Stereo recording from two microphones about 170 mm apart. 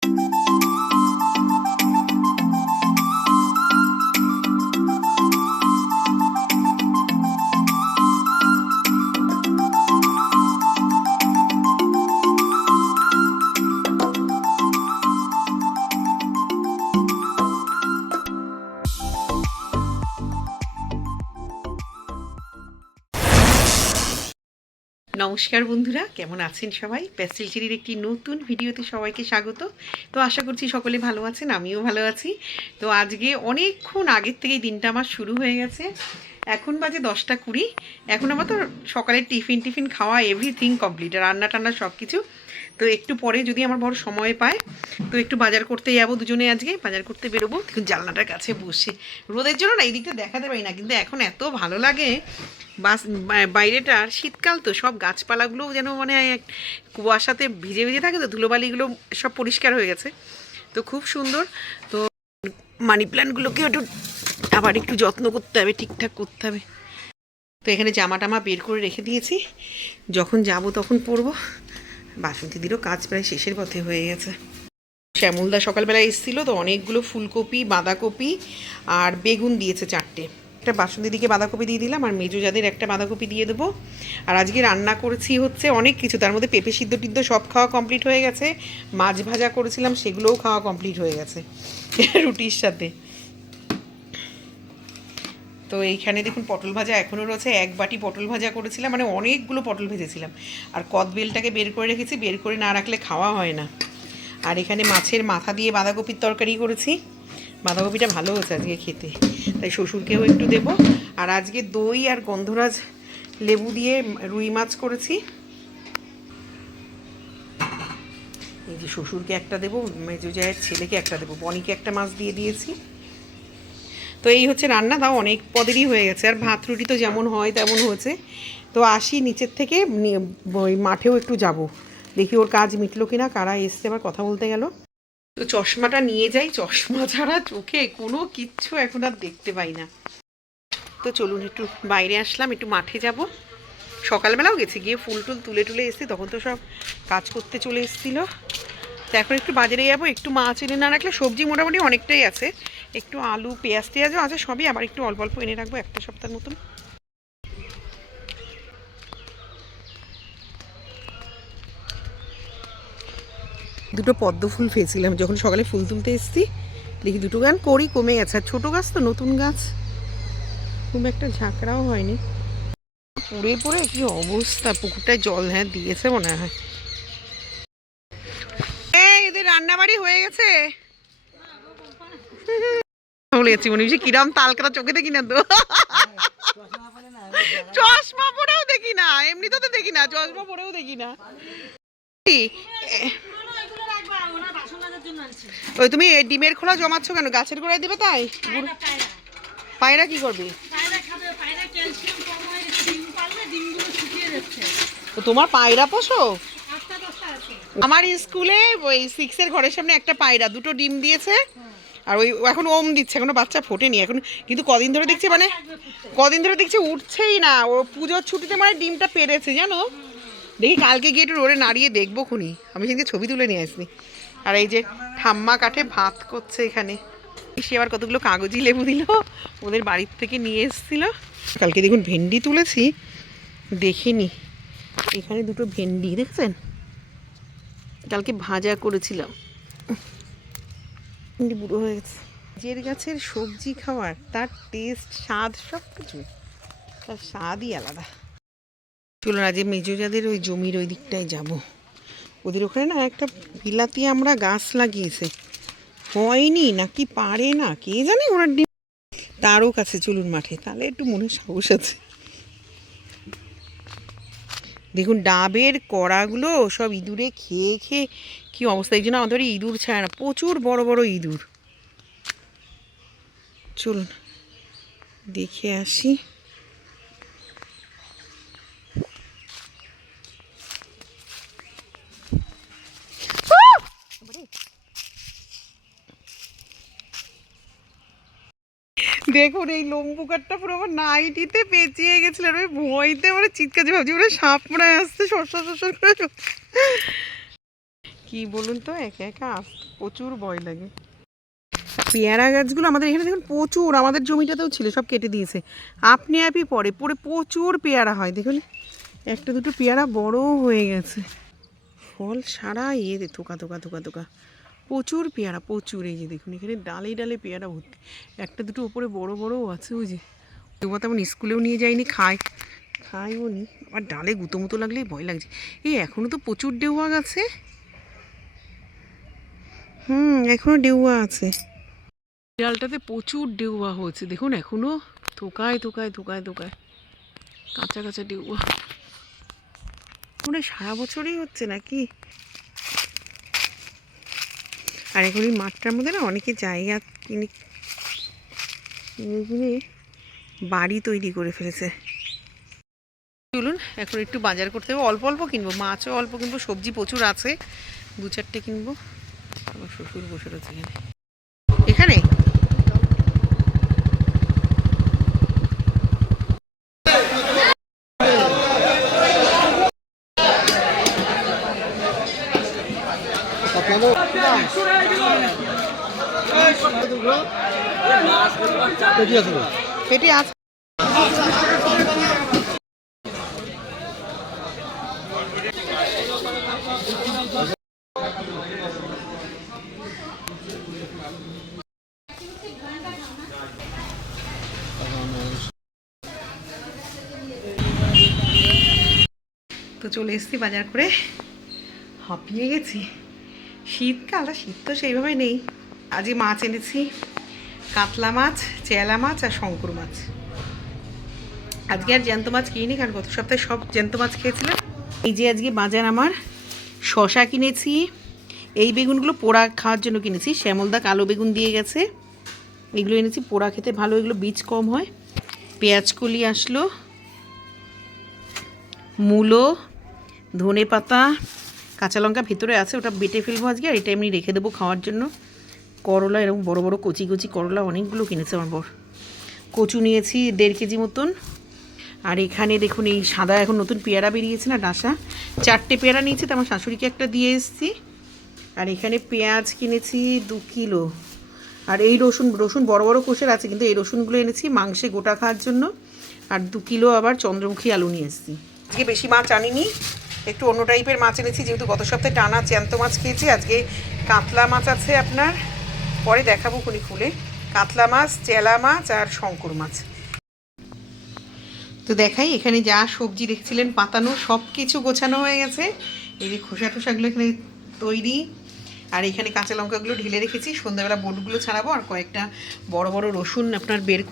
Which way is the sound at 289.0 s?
5° right (ahead or behind).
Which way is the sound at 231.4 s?
50° right (ahead or behind).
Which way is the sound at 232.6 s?
20° right (ahead or behind).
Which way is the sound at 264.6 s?
30° right (ahead or behind).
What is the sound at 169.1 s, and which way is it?
Speech, 25° left (ahead or behind).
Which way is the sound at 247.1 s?
Centre (ahead or behind).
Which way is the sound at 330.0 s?
25° right (ahead or behind).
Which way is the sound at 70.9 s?
10° right (ahead or behind).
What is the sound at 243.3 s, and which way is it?
Speech, 20° left (ahead or behind).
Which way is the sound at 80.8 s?
15° right (ahead or behind).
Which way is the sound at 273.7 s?
35° right (ahead or behind).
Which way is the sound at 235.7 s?
5° right (ahead or behind).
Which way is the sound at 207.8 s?
30° right (ahead or behind).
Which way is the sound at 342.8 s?
10° left (ahead or behind).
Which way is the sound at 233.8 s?
10° right (ahead or behind).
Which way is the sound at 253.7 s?
25° right (ahead or behind).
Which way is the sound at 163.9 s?
20° left (ahead or behind).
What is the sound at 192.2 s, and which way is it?
Speech, 20° right (ahead or behind).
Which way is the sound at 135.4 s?
10° right (ahead or behind).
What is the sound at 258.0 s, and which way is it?
Speech, 40° right (ahead or behind).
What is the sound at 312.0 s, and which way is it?
Speech, 5° right (ahead or behind).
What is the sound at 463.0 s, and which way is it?
A woman's voice, 15° right (ahead or behind).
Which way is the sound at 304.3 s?
25° left (ahead or behind).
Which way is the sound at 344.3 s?
5° left (ahead or behind).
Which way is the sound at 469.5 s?
Centre (ahead or behind).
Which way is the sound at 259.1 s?
45° right (ahead or behind).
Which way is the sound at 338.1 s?
Centre (ahead or behind).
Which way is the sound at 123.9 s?
10° right (ahead or behind).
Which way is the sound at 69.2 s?
35° right (ahead or behind).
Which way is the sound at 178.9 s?
50° right (ahead or behind).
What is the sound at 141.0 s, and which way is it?
Speech, 10° right (ahead or behind).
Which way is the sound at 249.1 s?
5° right (ahead or behind).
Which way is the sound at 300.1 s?
10° right (ahead or behind).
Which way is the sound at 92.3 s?
10° right (ahead or behind).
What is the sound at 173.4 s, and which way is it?
Speech, 30° right (ahead or behind).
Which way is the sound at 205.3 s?
30° right (ahead or behind).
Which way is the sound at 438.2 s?
5° right (ahead or behind).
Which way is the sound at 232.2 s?
35° right (ahead or behind).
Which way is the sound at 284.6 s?
40° right (ahead or behind).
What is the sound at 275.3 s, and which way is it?
Speech, 40° right (ahead or behind).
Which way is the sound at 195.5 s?
20° right (ahead or behind).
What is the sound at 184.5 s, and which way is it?
Speech, 15° right (ahead or behind).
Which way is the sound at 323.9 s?
15° right (ahead or behind).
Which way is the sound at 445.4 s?
5° right (ahead or behind).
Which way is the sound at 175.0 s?
25° right (ahead or behind).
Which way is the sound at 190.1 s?
35° right (ahead or behind).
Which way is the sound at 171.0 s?
30° left (ahead or behind).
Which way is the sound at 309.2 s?
30° left (ahead or behind).